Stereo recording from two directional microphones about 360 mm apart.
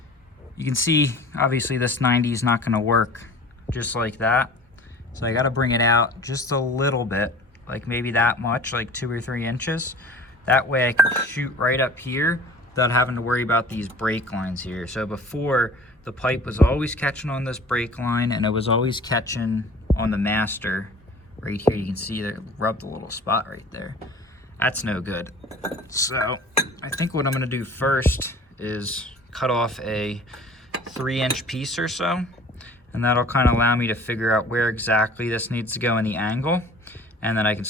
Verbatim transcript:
You can see, obviously this ninety is not gonna work just like that. So I gotta bring it out just a little bit, like maybe that much, like two or three inches. That way I can shoot right up here without having to worry about these brake lines here. So before, the pipe was always catching on this brake line, and it was always catching on the master. Right here, you can see there, rubbed a little spot right there. That's no good. So I think what I'm gonna do first is cut off a three inch piece or so, and that'll kind of allow me to figure out where exactly this needs to go in the angle, and then I can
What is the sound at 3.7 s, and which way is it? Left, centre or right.
Speech, centre.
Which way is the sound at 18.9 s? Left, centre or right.
Centre.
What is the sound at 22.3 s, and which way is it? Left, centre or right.
Speech, left.